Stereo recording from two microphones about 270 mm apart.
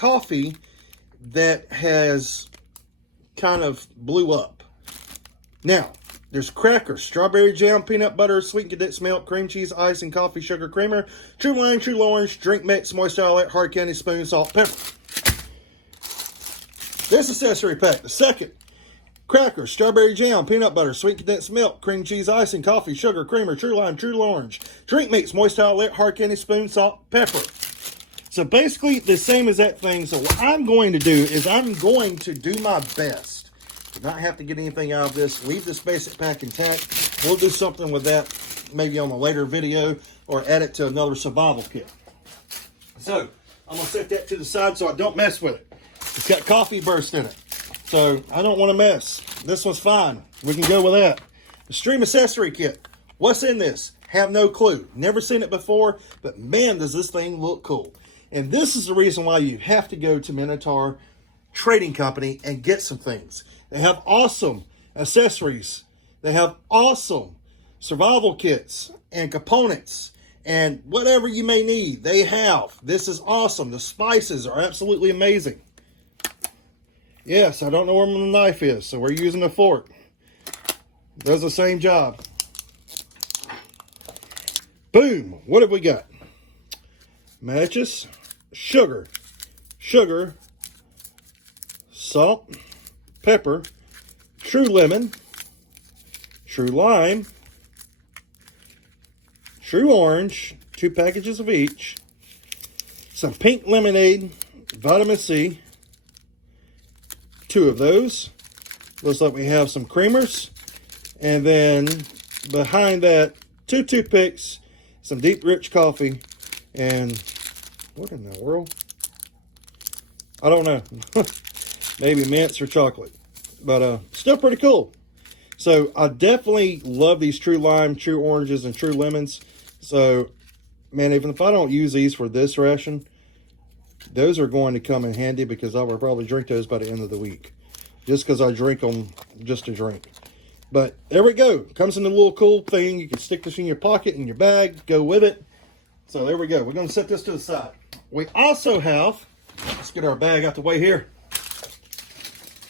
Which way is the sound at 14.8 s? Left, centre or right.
Centre.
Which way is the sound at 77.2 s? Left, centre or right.
Right.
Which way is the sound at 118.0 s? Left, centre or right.
Right.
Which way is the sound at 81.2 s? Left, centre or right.
Right.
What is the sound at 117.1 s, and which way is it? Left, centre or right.
Crumpling, centre.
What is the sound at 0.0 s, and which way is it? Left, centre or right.
Speech, right.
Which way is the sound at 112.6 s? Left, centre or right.
Right.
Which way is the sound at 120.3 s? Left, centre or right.
Right.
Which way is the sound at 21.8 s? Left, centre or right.
Right.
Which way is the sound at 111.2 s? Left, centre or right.
Right.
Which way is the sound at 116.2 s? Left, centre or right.
Centre.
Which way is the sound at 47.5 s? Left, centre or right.
Right.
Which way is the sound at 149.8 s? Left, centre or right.
Right.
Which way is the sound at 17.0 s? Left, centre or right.
Right.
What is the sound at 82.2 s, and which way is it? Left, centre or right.
Crunch, centre.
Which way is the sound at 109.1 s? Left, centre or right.
Right.